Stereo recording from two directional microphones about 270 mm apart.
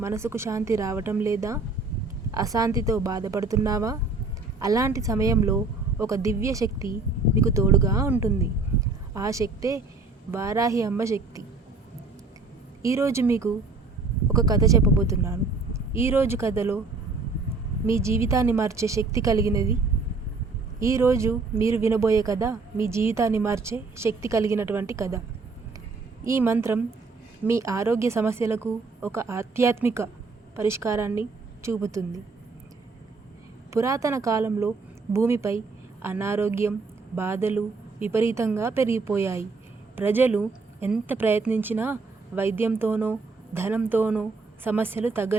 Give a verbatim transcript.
మనసుకు శాంతి రావటం లేదా? అశాంతితో బాధపడుతున్నావా? అలాంటి సమయంలో ఒక దివ్య శక్తి మీకు తోడుగా ఉంటుంది. ఆ శక్తే వారాహి అమ్మ శక్తి. ఈరోజు మీకు ఒక కథ చెప్పబోతున్నాను. ఈరోజు కథలో మీ జీవితాన్ని మార్చే శక్తి కలిగినది. ఈరోజు మీరు వినబోయే కథ మీ జీవితాన్ని మార్చే శక్తి కలిగినటువంటి కథ. ఈ మంత్రం మీ ఆరోగ్య సమస్యలకు ఒక ఆధ్యాత్మిక పరిష్కారాన్ని చూపుతుంది. పురాతన కాలంలో భూమిపై అనారోగ్యం, బాధలు విపరీతంగా పెరిగిపోయాయి. ప్రజలు ఎంత ప్రయత్నించినా వైద్యంతోనో ధనంతోనో సమస్యలు తగ్గ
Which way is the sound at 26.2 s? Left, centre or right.
Centre.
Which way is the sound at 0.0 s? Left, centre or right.
Centre.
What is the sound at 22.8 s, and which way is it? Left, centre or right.
Speech, centre.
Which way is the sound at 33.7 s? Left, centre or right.
Centre.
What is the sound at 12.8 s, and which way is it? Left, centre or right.
A woman's voice, centre.